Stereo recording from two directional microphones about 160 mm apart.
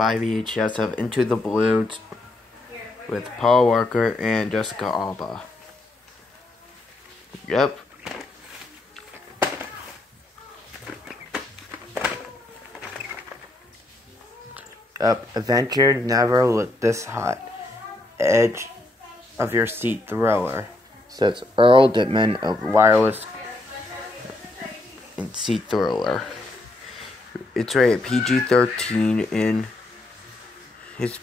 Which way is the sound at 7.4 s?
Centre (ahead or behind).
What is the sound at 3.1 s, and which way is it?
Speech, centre (ahead or behind).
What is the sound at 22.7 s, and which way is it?
Speech, 15° right (ahead or behind).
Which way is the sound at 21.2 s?
25° right (ahead or behind).